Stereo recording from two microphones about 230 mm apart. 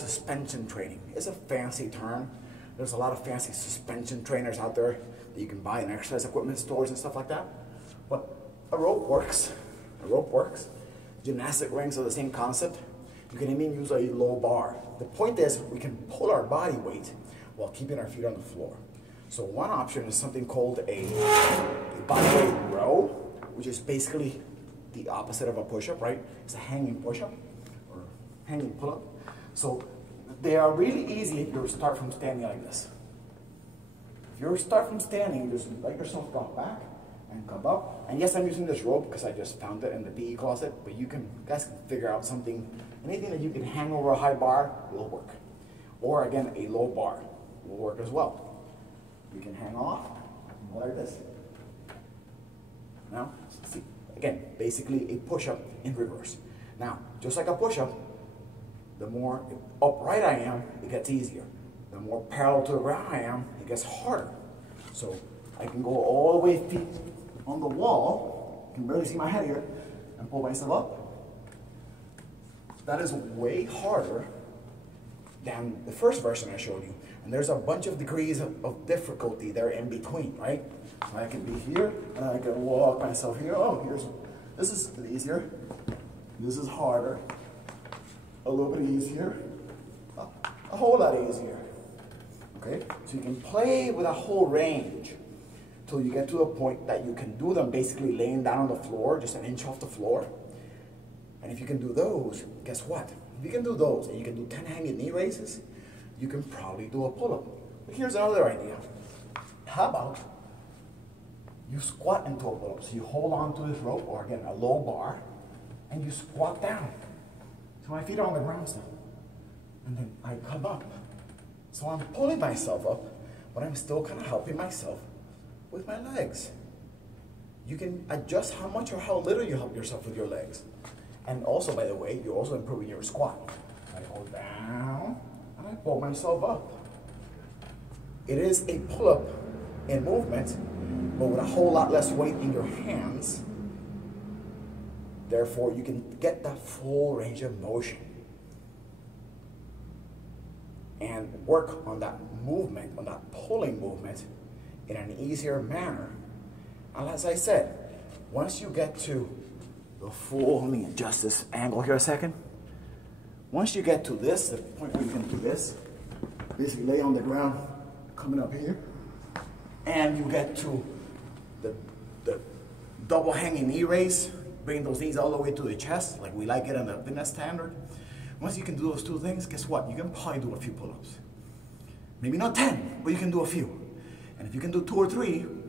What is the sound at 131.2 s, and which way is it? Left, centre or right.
Speech, centre.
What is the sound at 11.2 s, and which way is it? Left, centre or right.
A man's voice, centre.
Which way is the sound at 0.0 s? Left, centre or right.
Centre.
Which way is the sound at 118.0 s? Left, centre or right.
Left.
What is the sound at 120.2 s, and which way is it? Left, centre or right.
Speech, centre.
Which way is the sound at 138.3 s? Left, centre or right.
Centre.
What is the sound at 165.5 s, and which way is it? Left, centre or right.
A man's voice, centre.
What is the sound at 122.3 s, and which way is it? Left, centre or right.
Speech, centre.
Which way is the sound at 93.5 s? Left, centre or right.
Centre.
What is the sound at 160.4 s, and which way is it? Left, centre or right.
Speech, centre.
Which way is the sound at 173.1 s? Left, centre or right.
Centre.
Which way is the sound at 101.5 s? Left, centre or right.
Centre.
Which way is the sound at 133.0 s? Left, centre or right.
Centre.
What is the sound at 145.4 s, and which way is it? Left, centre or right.
Speech, centre.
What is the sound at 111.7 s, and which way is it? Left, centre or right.
Speech, centre.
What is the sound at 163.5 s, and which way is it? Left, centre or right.
Speech, centre.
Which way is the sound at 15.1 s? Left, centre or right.
Centre.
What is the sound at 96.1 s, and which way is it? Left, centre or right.
Speech, centre.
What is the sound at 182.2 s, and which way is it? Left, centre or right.
Speech, centre.